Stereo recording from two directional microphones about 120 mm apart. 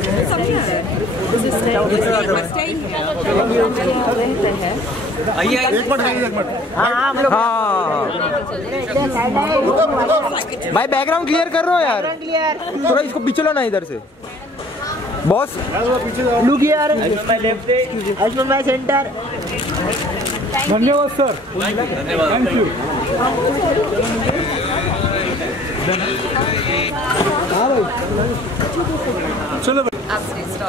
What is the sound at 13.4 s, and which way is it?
A man's voice, 15° left (ahead or behind).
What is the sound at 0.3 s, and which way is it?
Chatter, 55° left (ahead or behind).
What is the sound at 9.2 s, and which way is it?
Speech, 25° right (ahead or behind).